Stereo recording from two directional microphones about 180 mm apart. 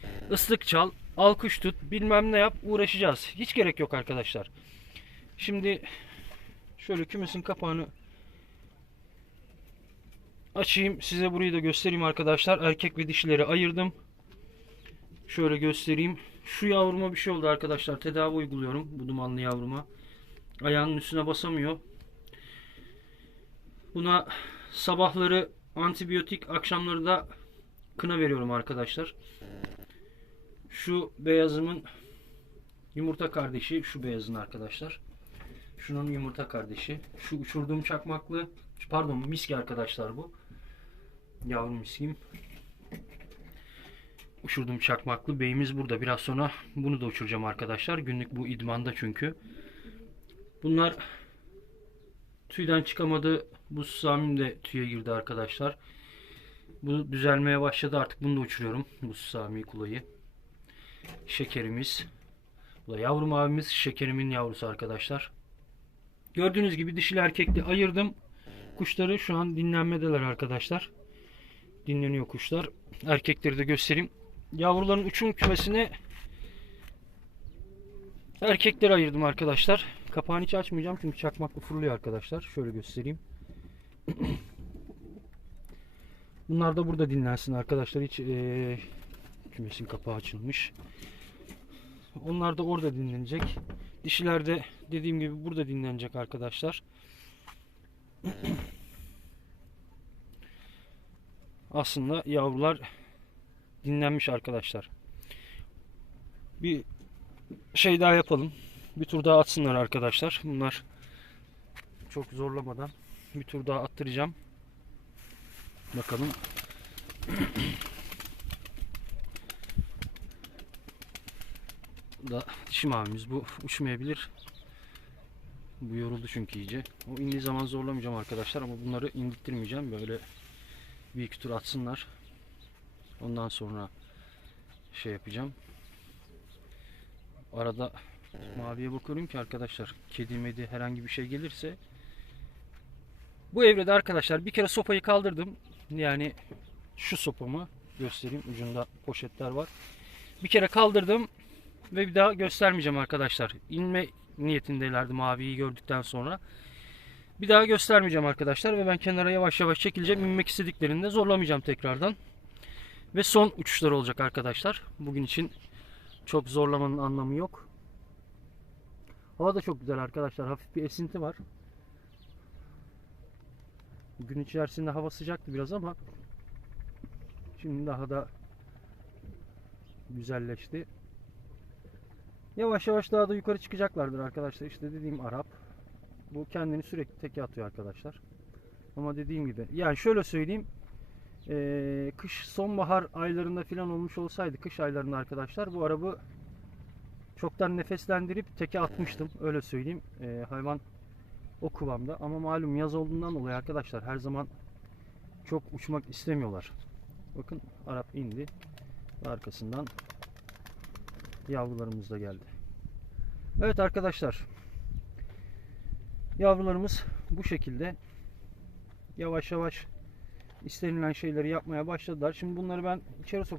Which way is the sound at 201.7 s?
10° right (ahead or behind).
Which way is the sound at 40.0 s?
20° left (ahead or behind).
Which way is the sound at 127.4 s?
20° left (ahead or behind).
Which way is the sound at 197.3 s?
5° left (ahead or behind).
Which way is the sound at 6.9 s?
10° right (ahead or behind).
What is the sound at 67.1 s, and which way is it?
Speech, 5° left (ahead or behind).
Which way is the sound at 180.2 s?
10° left (ahead or behind).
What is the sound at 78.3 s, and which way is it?
Speech, 10° left (ahead or behind).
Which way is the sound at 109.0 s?
30° left (ahead or behind).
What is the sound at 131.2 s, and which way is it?
Speech, 5° left (ahead or behind).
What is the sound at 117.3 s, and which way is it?
Speech, 5° left (ahead or behind).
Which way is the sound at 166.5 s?
10° left (ahead or behind).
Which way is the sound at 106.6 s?
15° left (ahead or behind).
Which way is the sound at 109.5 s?
15° left (ahead or behind).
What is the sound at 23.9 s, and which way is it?
Speech, 10° left (ahead or behind).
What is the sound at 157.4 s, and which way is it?
Speech, 5° left (ahead or behind).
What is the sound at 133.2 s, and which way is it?
Speech, 10° left (ahead or behind).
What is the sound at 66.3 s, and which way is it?
Speech, 5° left (ahead or behind).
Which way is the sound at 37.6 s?
15° left (ahead or behind).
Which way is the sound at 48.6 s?
20° left (ahead or behind).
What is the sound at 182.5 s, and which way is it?
Speech, 10° left (ahead or behind).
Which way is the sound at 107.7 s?
5° left (ahead or behind).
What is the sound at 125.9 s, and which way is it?
Speech, 15° left (ahead or behind).